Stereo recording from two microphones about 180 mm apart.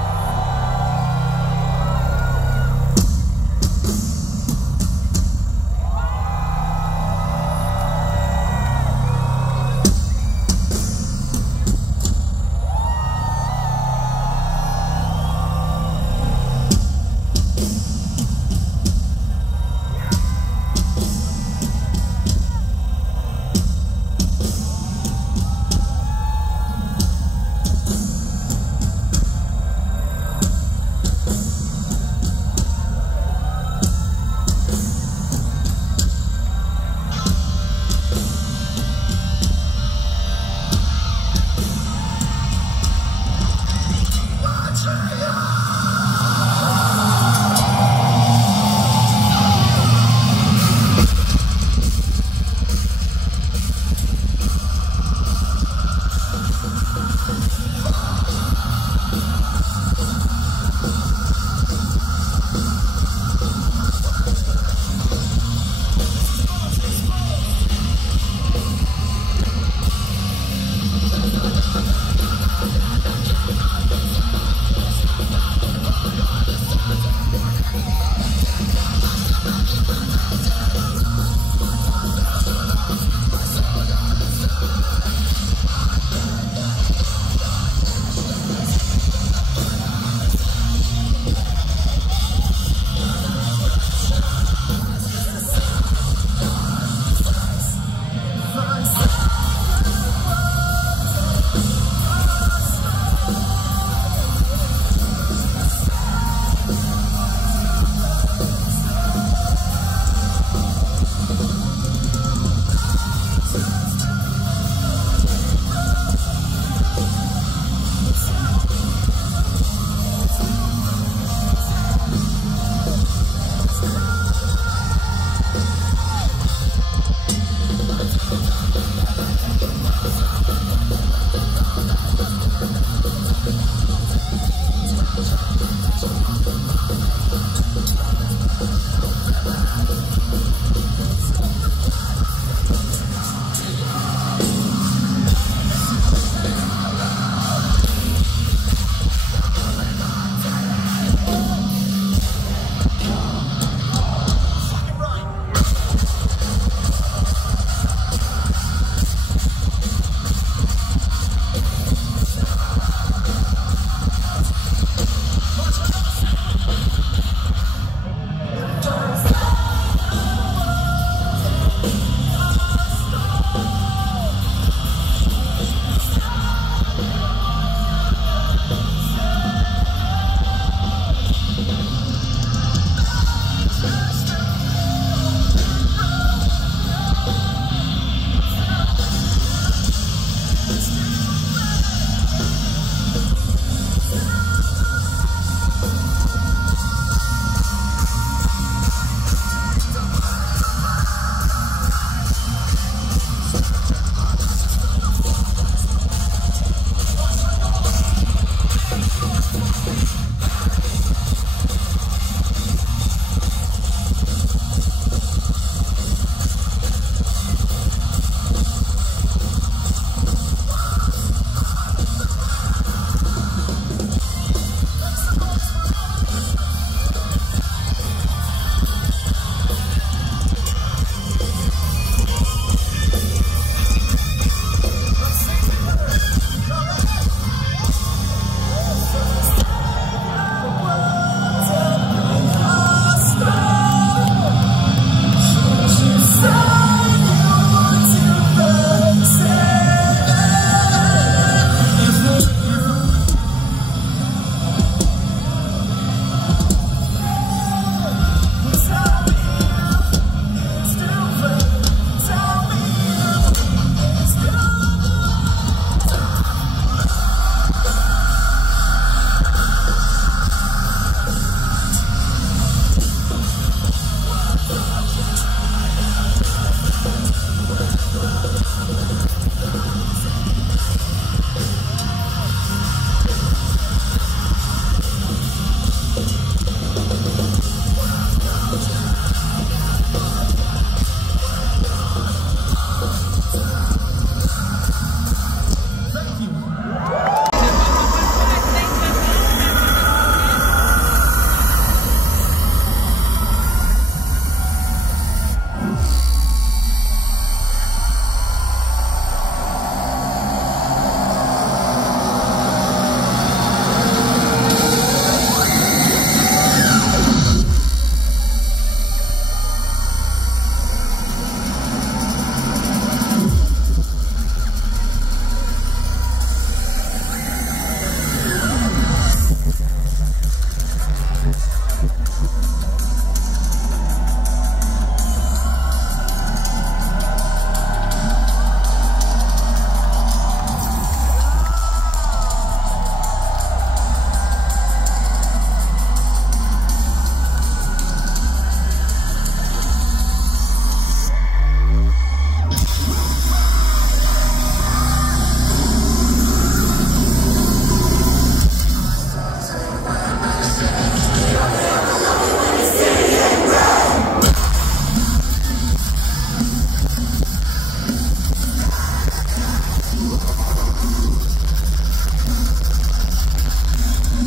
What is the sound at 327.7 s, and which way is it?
Music, 25° right (ahead or behind).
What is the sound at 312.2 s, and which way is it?
Vehicle, 25° right (ahead or behind).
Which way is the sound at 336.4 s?
15° right (ahead or behind).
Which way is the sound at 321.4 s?
20° right (ahead or behind).